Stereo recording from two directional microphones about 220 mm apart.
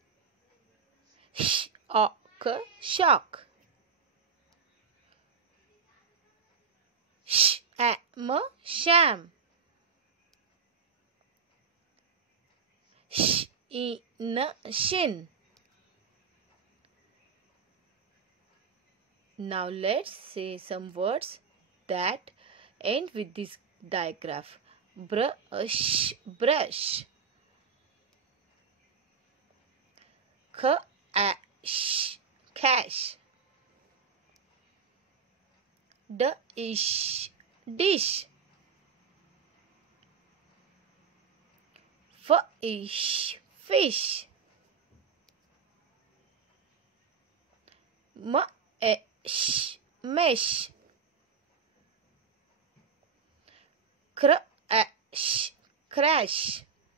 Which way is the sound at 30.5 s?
25° right (ahead or behind).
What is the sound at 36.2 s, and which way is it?
Speech, 30° right (ahead or behind).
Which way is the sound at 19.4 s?
25° right (ahead or behind).